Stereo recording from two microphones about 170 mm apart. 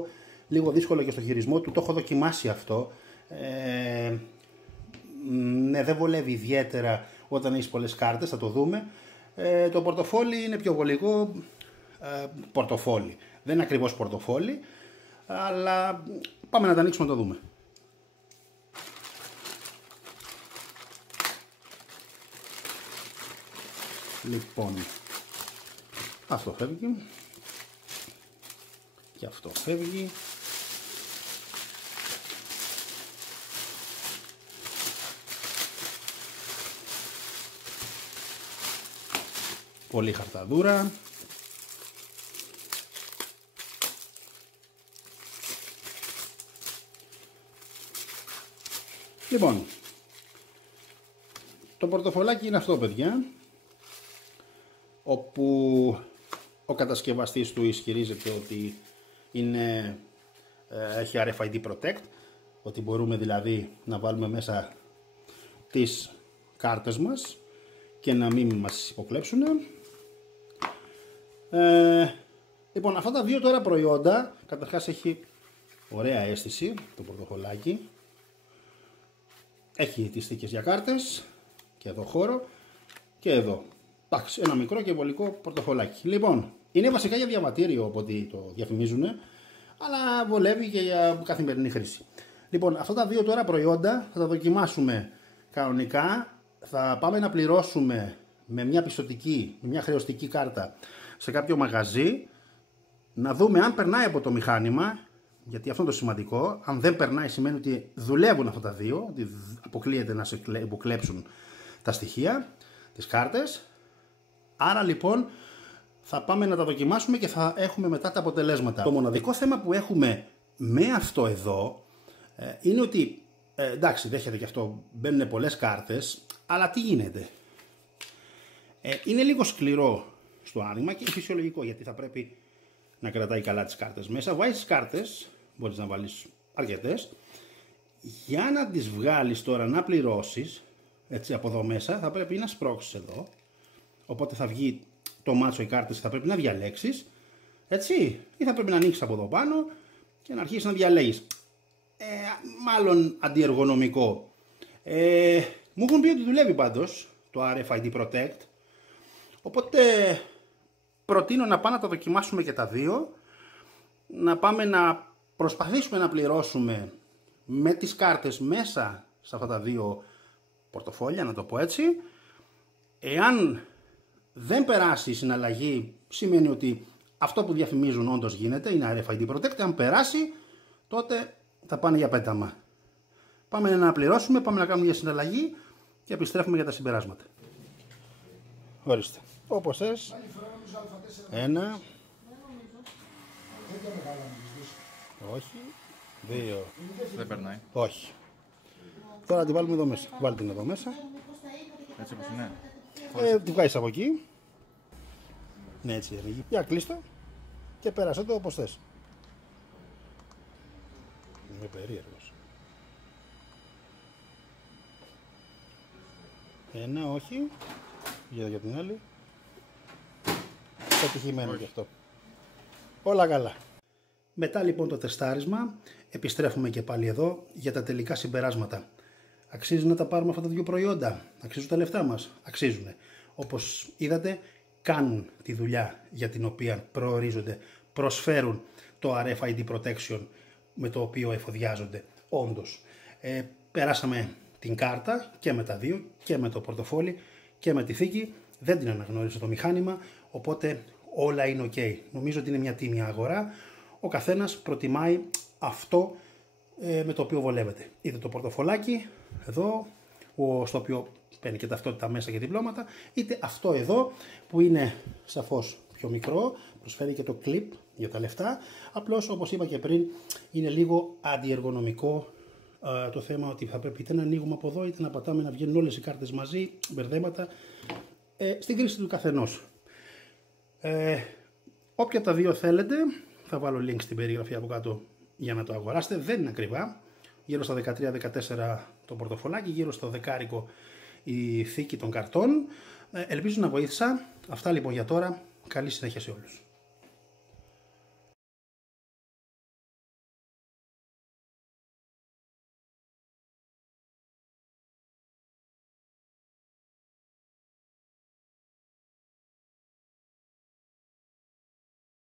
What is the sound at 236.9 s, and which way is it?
Speech, 15° right (ahead or behind).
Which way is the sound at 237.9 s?
5° left (ahead or behind).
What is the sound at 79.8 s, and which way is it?
Speech, 35° left (ahead or behind).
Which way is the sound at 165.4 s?
25° right (ahead or behind).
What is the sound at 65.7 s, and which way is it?
Speech, 30° left (ahead or behind).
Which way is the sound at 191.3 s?
10° left (ahead or behind).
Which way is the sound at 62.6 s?
30° left (ahead or behind).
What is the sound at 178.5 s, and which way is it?
Speech, 25° right (ahead or behind).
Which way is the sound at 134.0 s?
45° right (ahead or behind).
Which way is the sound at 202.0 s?
10° left (ahead or behind).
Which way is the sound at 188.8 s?
10° left (ahead or behind).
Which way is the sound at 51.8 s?
40° left (ahead or behind).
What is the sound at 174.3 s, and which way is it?
Speech, 30° right (ahead or behind).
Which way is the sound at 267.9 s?
20° right (ahead or behind).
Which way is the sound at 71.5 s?
35° left (ahead or behind).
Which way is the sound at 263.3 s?
25° right (ahead or behind).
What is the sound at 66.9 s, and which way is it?
Speech, 30° left (ahead or behind).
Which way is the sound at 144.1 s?
45° right (ahead or behind).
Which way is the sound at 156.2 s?
45° right (ahead or behind).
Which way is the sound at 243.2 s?
5° left (ahead or behind).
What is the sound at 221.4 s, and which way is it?
Speech, 10° left (ahead or behind).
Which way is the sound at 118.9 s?
25° right (ahead or behind).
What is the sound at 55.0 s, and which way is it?
Speech, 40° left (ahead or behind).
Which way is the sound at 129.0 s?
45° right (ahead or behind).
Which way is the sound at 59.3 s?
30° left (ahead or behind).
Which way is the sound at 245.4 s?
10° left (ahead or behind).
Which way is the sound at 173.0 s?
10° right (ahead or behind).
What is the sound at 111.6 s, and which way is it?
Speech, 20° left (ahead or behind).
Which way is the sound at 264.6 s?
20° right (ahead or behind).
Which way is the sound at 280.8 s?
15° left (ahead or behind).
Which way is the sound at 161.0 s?
10° right (ahead or behind).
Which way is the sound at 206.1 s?
10° left (ahead or behind).